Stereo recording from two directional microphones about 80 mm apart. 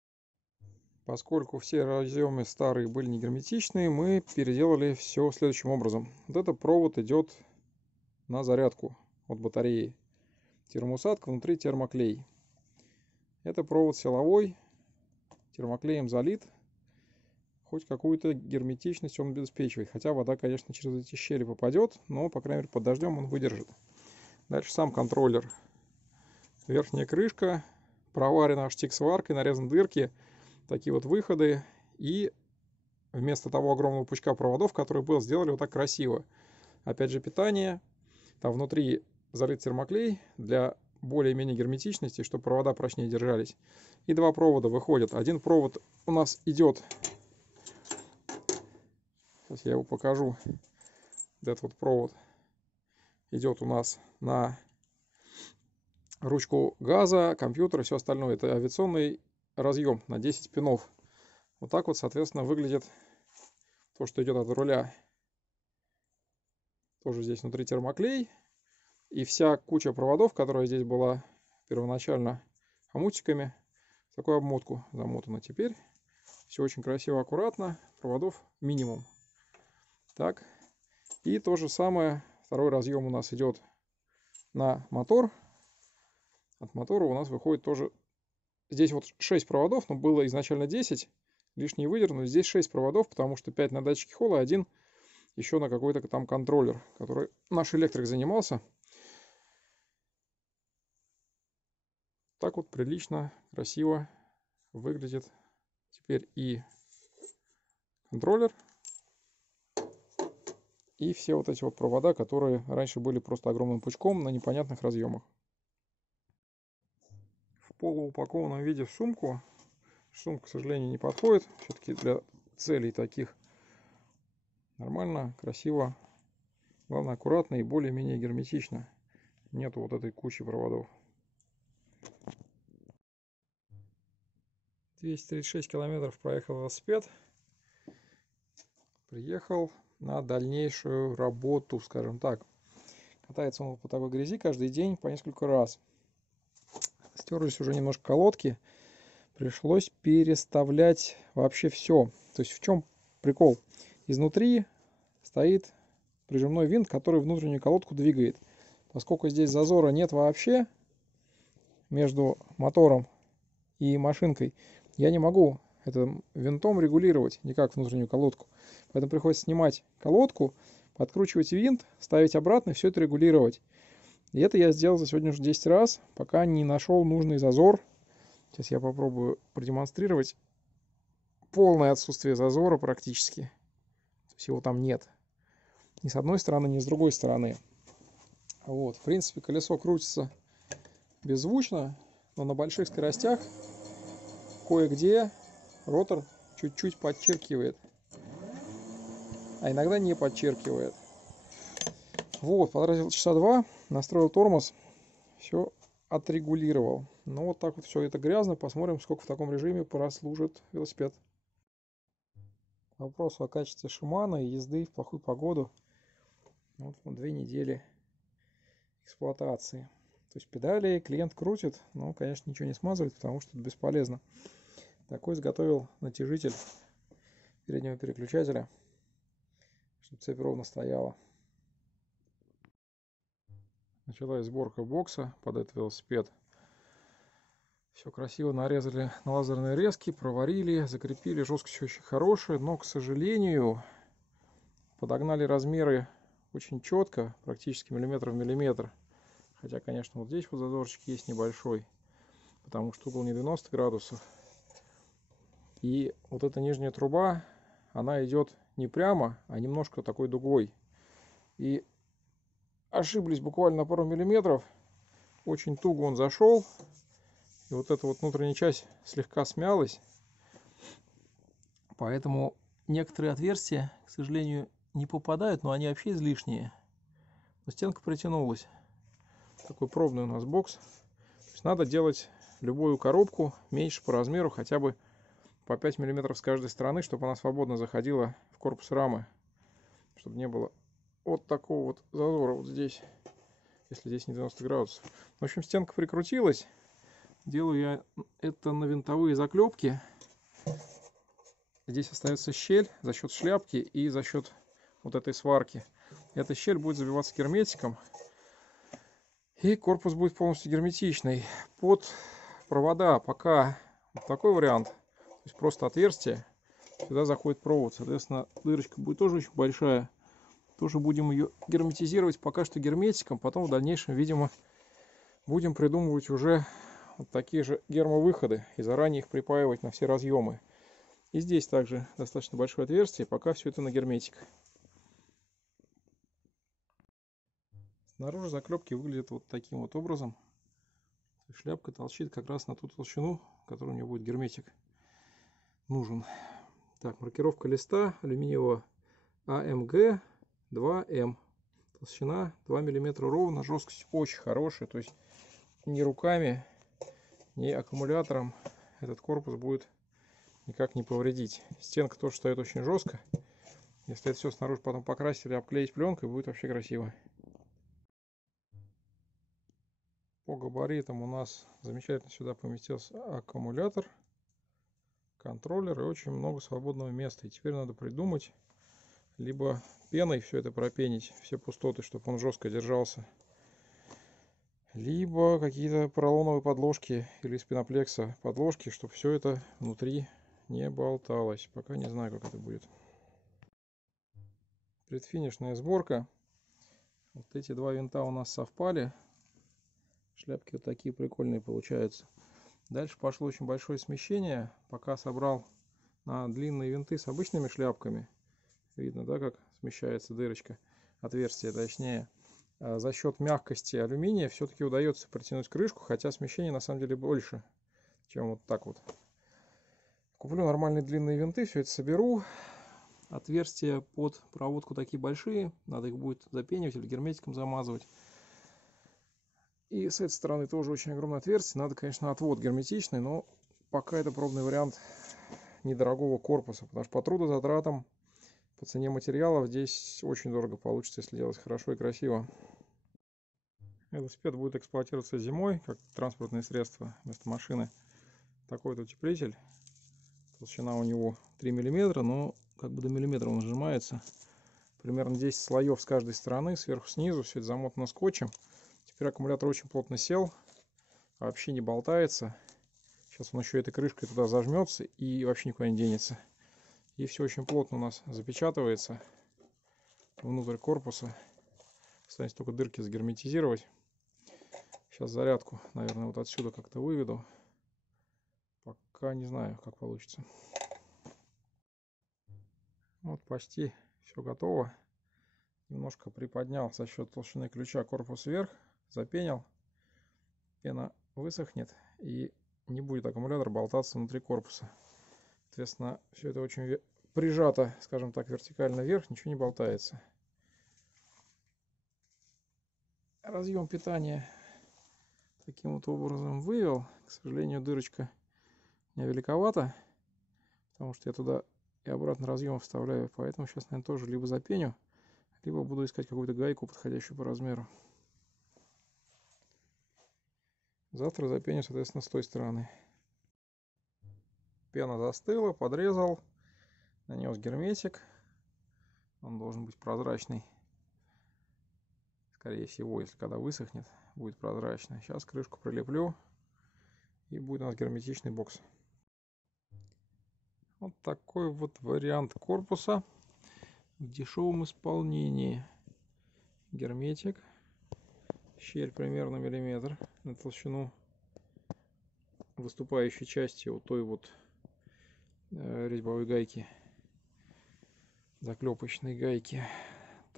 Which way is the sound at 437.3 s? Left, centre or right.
Centre.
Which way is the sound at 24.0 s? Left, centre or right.
Right.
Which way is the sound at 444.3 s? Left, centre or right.
Right.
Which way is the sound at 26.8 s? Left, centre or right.
Centre.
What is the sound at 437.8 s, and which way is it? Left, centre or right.
Speech, centre.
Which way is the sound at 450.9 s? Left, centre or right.
Centre.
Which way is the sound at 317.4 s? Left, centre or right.
Left.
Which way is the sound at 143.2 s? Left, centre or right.
Centre.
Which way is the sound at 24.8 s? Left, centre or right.
Centre.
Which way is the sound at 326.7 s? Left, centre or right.
Centre.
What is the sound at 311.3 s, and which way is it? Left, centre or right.
Speech, right.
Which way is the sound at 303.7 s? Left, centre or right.
Centre.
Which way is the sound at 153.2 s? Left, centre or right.
Right.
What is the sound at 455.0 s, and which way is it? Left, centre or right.
Speech, right.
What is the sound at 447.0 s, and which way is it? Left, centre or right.
Speech, centre.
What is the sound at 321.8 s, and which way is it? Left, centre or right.
Speech, centre.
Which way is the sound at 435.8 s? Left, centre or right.
Centre.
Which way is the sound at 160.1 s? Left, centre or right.
Right.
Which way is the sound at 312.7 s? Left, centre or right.
Centre.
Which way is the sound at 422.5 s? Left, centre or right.
Centre.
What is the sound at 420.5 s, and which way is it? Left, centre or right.
Speech, right.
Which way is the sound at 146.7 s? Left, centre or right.
Right.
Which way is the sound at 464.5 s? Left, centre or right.
Right.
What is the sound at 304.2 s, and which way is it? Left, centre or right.
Speech, centre.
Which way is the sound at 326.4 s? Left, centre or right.
Centre.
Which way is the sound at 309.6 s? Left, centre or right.
Centre.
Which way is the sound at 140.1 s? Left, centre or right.
Right.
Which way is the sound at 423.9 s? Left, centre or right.
Left.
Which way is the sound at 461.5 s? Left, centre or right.
Right.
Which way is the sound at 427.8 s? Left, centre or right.
Centre.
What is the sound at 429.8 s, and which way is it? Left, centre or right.
Speech, right.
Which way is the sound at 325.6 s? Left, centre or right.
Centre.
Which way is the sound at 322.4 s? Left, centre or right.
Left.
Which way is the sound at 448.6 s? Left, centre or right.
Centre.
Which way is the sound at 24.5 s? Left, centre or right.
Right.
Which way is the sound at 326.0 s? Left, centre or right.
Left.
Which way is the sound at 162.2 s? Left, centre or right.
Centre.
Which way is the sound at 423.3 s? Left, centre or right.
Centre.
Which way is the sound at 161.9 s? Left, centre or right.
Centre.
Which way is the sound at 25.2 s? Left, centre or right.
Centre.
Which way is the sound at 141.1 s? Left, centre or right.
Right.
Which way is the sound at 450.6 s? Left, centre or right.
Right.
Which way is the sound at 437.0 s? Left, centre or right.
Right.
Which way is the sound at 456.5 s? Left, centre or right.
Centre.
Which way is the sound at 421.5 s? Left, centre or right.
Right.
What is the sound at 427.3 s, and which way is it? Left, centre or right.
Speech, centre.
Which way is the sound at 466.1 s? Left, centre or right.
Right.